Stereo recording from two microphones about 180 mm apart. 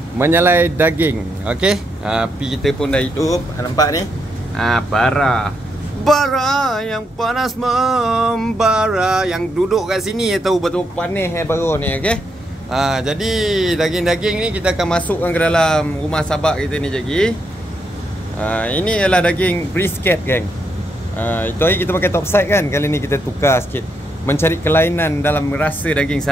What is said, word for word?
menyalai daging. Okey, ha, api kita pun dah hidup. Nampak ni, ha, bara bara yang panas membara. Yang duduk kat sini tahu betul panas eh bara ni. Okey, ha, jadi daging-daging ni kita akan masukkan ke dalam rumah sabak kita ni lagi. Ha, ini ialah daging brisket, geng. Ha, itu hari kita pakai top side kan. Kali ni kita tukar sikit, mencari kelainan dalam rasa daging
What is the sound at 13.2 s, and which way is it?
Speech, centre (ahead or behind).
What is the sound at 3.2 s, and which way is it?
Speech, 20° left (ahead or behind).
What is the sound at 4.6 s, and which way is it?
Male singing, centre (ahead or behind).